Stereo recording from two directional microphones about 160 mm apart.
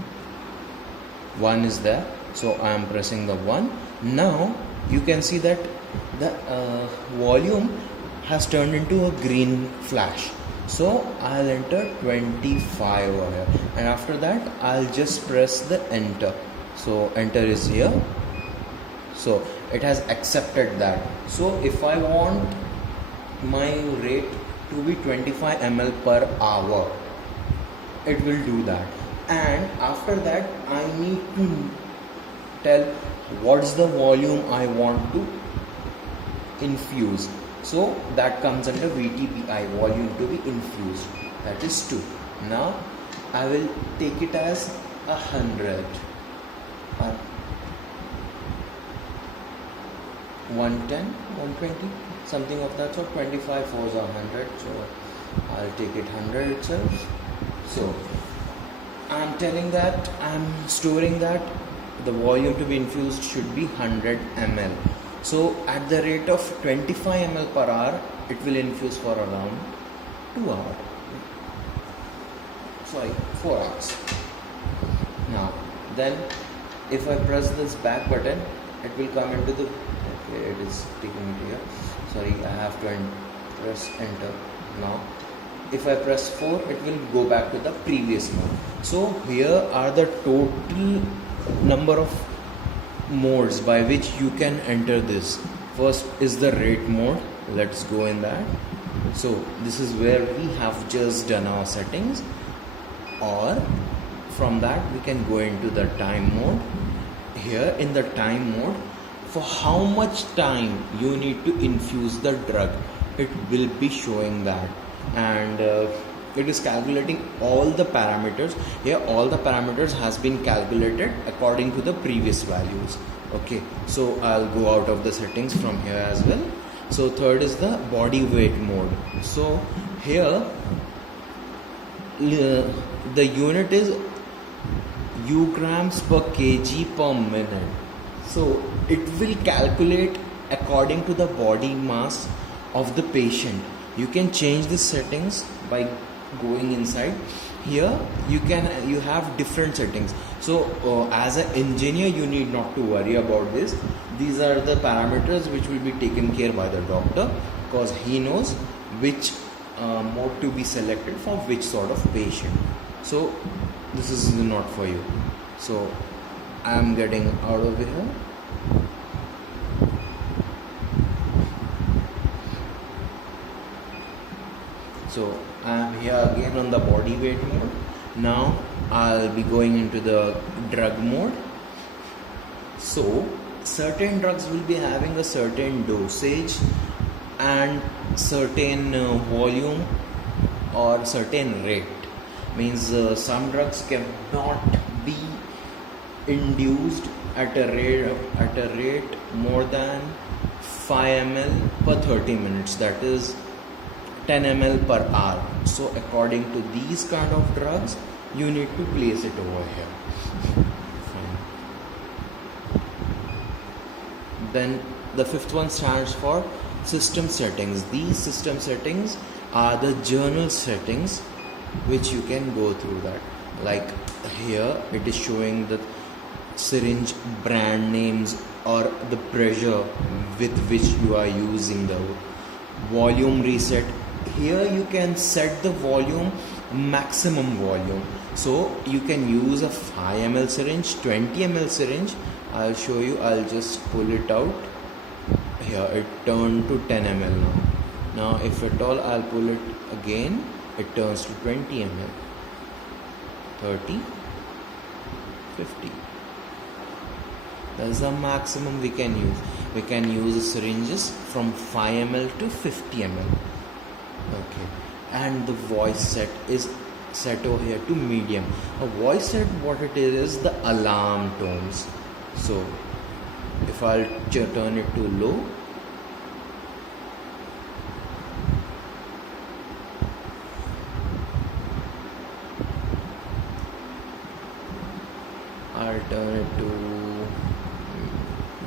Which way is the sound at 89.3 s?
50° right (ahead or behind).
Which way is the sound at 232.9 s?
55° right (ahead or behind).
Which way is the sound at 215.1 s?
45° right (ahead or behind).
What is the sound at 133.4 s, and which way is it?
Speech, 55° right (ahead or behind).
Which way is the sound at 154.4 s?
55° right (ahead or behind).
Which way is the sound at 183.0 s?
55° right (ahead or behind).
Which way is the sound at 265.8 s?
55° right (ahead or behind).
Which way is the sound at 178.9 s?
50° right (ahead or behind).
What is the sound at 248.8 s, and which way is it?
Speech, 40° right (ahead or behind).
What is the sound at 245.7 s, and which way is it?
Speech, 50° right (ahead or behind).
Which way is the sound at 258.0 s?
50° right (ahead or behind).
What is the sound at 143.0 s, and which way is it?
Speech, 55° right (ahead or behind).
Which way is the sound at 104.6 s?
55° right (ahead or behind).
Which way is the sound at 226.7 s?
50° right (ahead or behind).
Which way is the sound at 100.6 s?
60° right (ahead or behind).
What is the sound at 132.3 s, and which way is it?
Speech, 50° right (ahead or behind).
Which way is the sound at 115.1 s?
55° right (ahead or behind).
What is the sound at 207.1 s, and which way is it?
Speech, 55° right (ahead or behind).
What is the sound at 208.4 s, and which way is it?
Speech, 55° right (ahead or behind).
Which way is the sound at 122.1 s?
50° right (ahead or behind).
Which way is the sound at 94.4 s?
50° right (ahead or behind).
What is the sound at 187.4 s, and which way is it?
Speech, 50° right (ahead or behind).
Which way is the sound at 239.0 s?
55° right (ahead or behind).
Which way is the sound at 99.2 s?
60° right (ahead or behind).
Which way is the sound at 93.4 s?
65° right (ahead or behind).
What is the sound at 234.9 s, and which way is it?
Speech, 55° right (ahead or behind).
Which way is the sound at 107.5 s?
60° right (ahead or behind).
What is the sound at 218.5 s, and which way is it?
A man's voice, 55° right (ahead or behind).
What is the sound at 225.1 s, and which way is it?
Speech, 55° right (ahead or behind).